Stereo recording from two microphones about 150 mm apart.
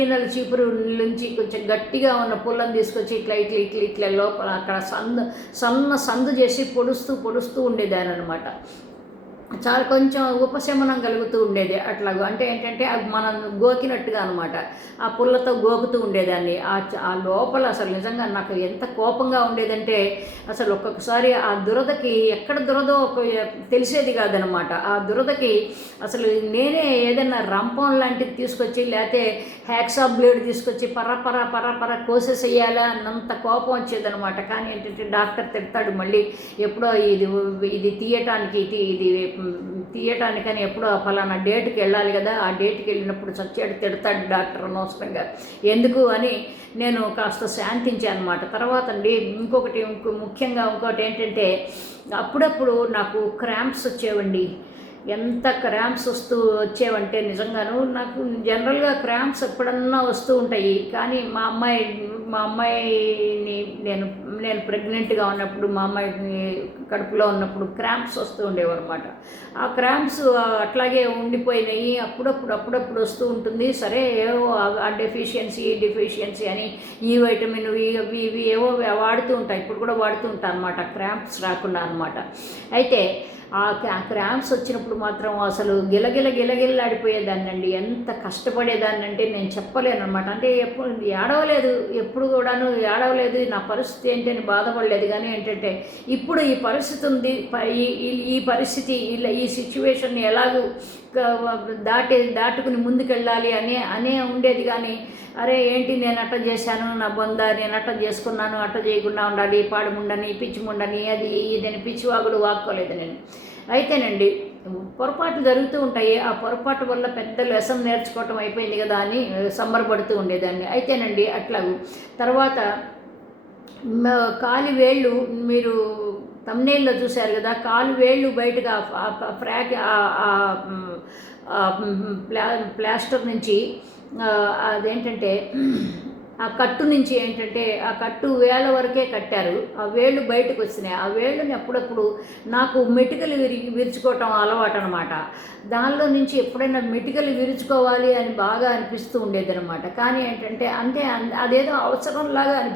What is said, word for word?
నీళ్ళ చీపురు నుంచి కొంచెం గట్టిగా ఉన్న పుల్లని తీసుకొచ్చి ఇట్లా ఇట్లా ఇట్లా ఇట్లా లోపల అక్కడ సందు సన్న సందు చేసి పొడుస్తూ పొడుస్తూ ఉండేదాన్ని అనమాట. చాలా కొంచెం ఉపశమనం కలుగుతూ ఉండేది అట్లాగూ. అంటే ఏంటంటే అది మనం గోకినట్టుగా అనమాట. ఆ పుల్లతో గోకుతూ ఉండేదాన్ని. ఆ లోపల అసలు నిజంగా నాకు ఎంత కోపంగా ఉండేదంటే అసలు ఒక్కొక్కసారి ఆ దురదకి ఎక్కడ దురదో తెలిసేది కాదనమాట. ఆ దురదకి అసలు నేనే ఏదైనా రంపం లాంటిది తీసుకొచ్చి లేకపోతే హ్యాక్సా బ్లేడ్ తీసుకొచ్చి పర పర పర పర కోసేసేయాలా అన్నంత కోపం వచ్చేదనమాట. కానీ ఏంటంటే డాక్టర్ తిడతాడు మళ్ళీ ఎప్పుడో ఇది ఇది తీయటానికి ఇది ఇది తీయటానికని ఎప్పుడో ఫలానా డేట్కి వెళ్ళాలి కదా, ఆ డేట్కి వెళ్ళినప్పుడు చచ్చాడు తిడతాడు డాక్టర్ అనవసరంగా. ఎందుకు అని నేను కాస్త శాంతించాను అనమాట. తర్వాత అండి ఇంకొకటి ఇంకో ముఖ్యంగా ఇంకోటి ఏంటంటే అప్పుడప్పుడు నాకు క్రాంప్స్ వచ్చేవండి. ఎంత క్రాంప్స్ వస్తూ వచ్చేవంటే నిజంగాను నాకు జనరల్గా క్రాంప్స్ ఎప్పుడన్నా వస్తూ ఉంటాయి. కానీ మా అమ్మాయి మా అమ్మాయిని నేను నేను ప్రెగ్నెంట్గా ఉన్నప్పుడు మా అమ్మాయిని కడుపులో ఉన్నప్పుడు క్రాంప్స్ వస్తూ ఉండేవి అనమాట. ఆ క్రాంప్స్ అట్లాగే ఉండిపోయినాయి. అప్పుడప్పుడు అప్పుడప్పుడు వస్తూ ఉంటుంది. సరే ఏవో ఆ డెఫిషియన్సీ డెఫిషియన్సీ అని ఈ వైటమిన్ ఇవి ఇవి ఏవో వాడుతూ ఉంటాయి. ఇప్పుడు కూడా వాడుతూ ఉంటాను అనమాట క్రాంప్స్ రాకుండా అనమాట. అయితే ఆ క్రాంప్స్ వచ్చినప్పుడు మాత్రం అసలు గిలగిల గిలగిల్లాడిపోయేదాన్నండి. ఎంత కష్టపడేదాన్ని అంటే నేను చెప్పలేను అనమాట. అంటే ఎప్పుడు ఏడవలేదు, ఎప్పుడు కూడాను ఏడవలేదు, నా పరిస్థితి ఏంటని బాధపడలేదు. కానీ ఏంటంటే ఇప్పుడు ఈ పరిస్థితి ఉంది, ఈ పరిస్థితి ఇలా ఈ సిచ్యువేషన్ని ఎలాగూ దాటి దాటుకుని ముందుకెళ్ళాలి అనే అనే ఉండేది. కానీ అరే ఏంటి నేను అట్ట చేశాను, నా బొంద నేను అట్ట చేసుకున్నాను, అట్ట చేయకుండా ఉండాలి, పాడుముండని పిచ్చిముండని అది ఇదని పిచ్చివాగుడు వాక్కోలేదు నేను. అయితేనండి పొరపాట్లు జరుగుతూ ఉంటాయి. ఆ పొరపాటు వల్ల పెద్ద లెసన్ నేర్చుకోవటం అయిపోయింది కదా అని సంబరపడుతూ ఉండేదాన్ని. అయితేనండి అట్లాగూ తర్వాత కాలి వేళ్ళు మీరు తమ్నెయిల్లో చూశారు కదా, కాలు వేళ్ళు బయటగా ఫ్రాక్ ప్లా ప్లాస్టర్ నుంచి అదేంటంటే ఆ కట్టు నుంచి ఏంటంటే ఆ కట్టు వేళ్ళ వరకే కట్టారు. ఆ వేళ్ళు బయటకు వచ్చినాయి. ఆ వేళ్ళని అప్పుడప్పుడు నాకు మెటికలు విరి విరుచుకోవటం అలవాటు అనమాట. దానిలో నుంచి ఎప్పుడైనా మెటికలు విరుచుకోవాలి అని బాగా అనిపిస్తూ ఉండేది అనమాట. కానీ ఏంటంటే అంటే అదేదో అవసరంలాగా అనిపి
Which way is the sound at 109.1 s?
15° left (ahead or behind).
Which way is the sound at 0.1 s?
20° left (ahead or behind).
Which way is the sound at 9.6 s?
20° left (ahead or behind).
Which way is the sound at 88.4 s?
15° left (ahead or behind).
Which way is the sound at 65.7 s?
15° left (ahead or behind).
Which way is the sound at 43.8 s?
20° left (ahead or behind).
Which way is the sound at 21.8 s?
15° left (ahead or behind).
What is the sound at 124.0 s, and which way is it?
A woman's voice, 20° left (ahead or behind).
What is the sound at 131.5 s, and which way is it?
A woman's voice, 15° left (ahead or behind).